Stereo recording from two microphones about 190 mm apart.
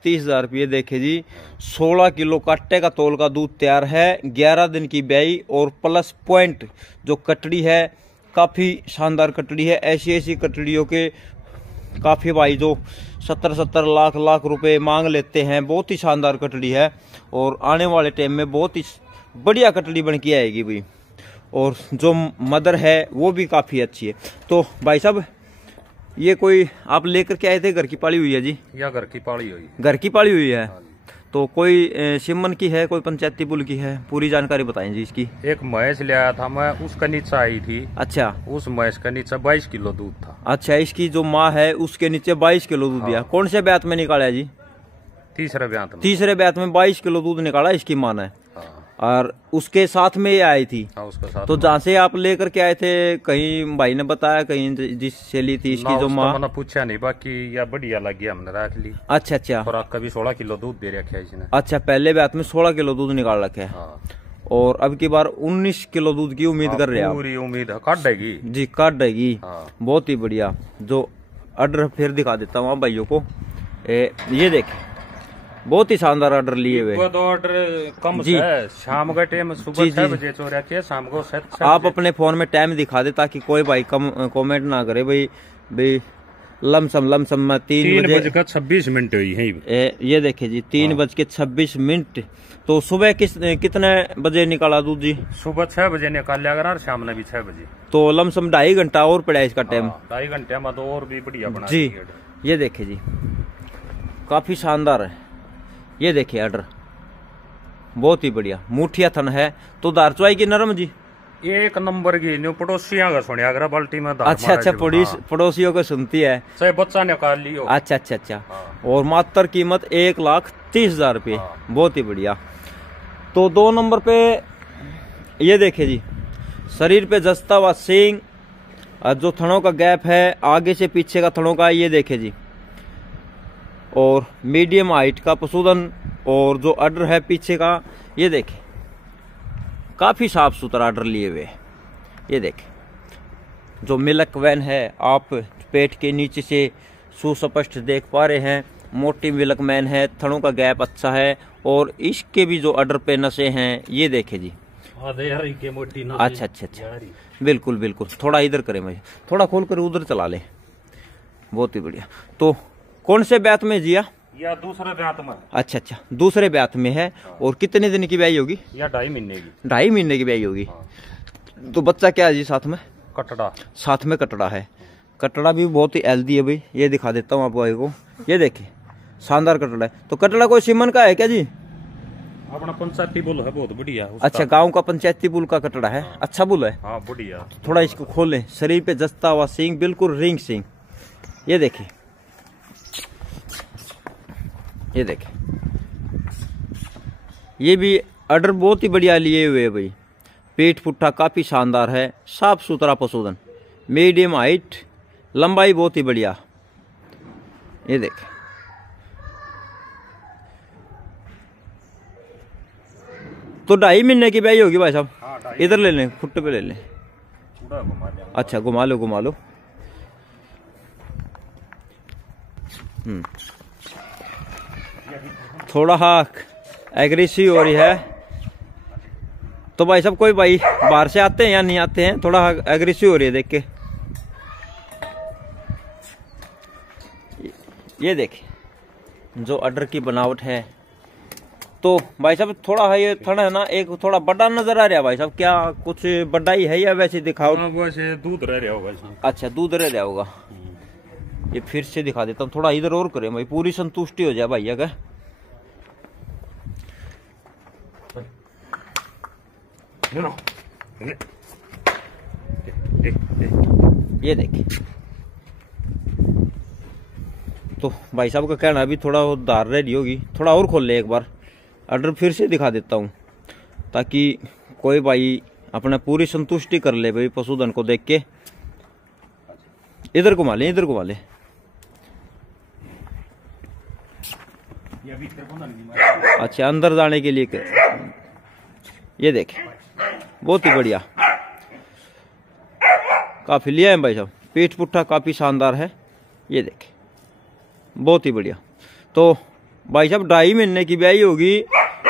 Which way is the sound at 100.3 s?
20° right (ahead or behind).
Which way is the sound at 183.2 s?
50° left (ahead or behind).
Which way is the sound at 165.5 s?
Centre (ahead or behind).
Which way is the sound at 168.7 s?
20° left (ahead or behind).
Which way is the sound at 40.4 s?
5° right (ahead or behind).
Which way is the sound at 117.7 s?
Centre (ahead or behind).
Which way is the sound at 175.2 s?
15° left (ahead or behind).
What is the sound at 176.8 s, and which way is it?
Speech, 5° right (ahead or behind).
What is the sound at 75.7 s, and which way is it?
Speech, centre (ahead or behind).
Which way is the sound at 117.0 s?
25° right (ahead or behind).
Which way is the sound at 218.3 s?
Centre (ahead or behind).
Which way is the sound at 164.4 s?
10° left (ahead or behind).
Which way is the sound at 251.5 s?
5° right (ahead or behind).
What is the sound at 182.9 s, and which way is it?
Speech, 25° left (ahead or behind).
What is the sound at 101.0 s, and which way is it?
A man's voice, 30° right (ahead or behind).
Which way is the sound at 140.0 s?
Centre (ahead or behind).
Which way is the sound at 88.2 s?
55° right (ahead or behind).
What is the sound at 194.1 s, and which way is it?
Walk, centre (ahead or behind).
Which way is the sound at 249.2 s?
5° right (ahead or behind).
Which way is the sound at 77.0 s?
60° right (ahead or behind).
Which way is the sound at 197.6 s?
Centre (ahead or behind).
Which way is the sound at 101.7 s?
5° right (ahead or behind).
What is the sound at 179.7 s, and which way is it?
Speech, centre (ahead or behind).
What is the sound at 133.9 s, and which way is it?
Speech, centre (ahead or behind).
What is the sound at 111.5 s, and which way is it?
A man's voice, 20° right (ahead or behind).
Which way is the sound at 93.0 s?
5° right (ahead or behind).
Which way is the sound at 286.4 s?
Centre (ahead or behind).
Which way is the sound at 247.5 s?
65° right (ahead or behind).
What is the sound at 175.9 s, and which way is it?
Speech, 5° left (ahead or behind).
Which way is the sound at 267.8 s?
Centre (ahead or behind).